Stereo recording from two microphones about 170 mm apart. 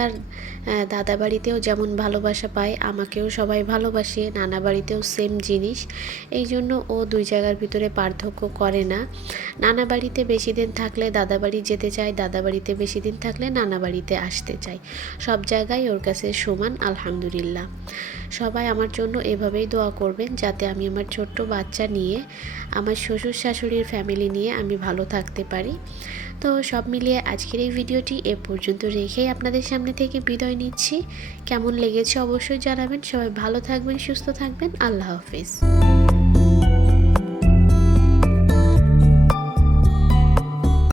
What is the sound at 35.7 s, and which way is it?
Music, centre (ahead or behind).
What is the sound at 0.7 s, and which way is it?
A woman's voice, 45° right (ahead or behind).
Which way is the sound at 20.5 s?
50° right (ahead or behind).